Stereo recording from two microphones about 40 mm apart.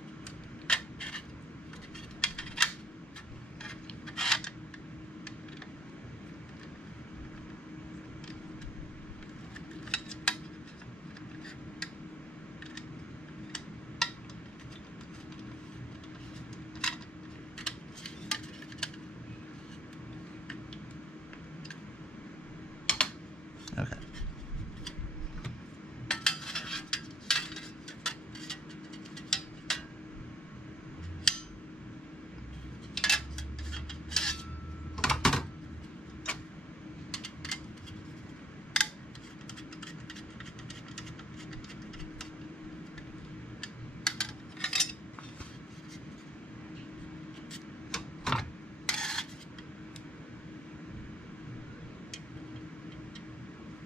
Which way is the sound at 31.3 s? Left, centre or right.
Centre.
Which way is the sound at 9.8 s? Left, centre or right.
Left.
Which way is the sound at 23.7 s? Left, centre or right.
Centre.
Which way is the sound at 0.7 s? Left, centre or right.
Left.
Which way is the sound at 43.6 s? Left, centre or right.
Centre.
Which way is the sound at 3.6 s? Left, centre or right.
Centre.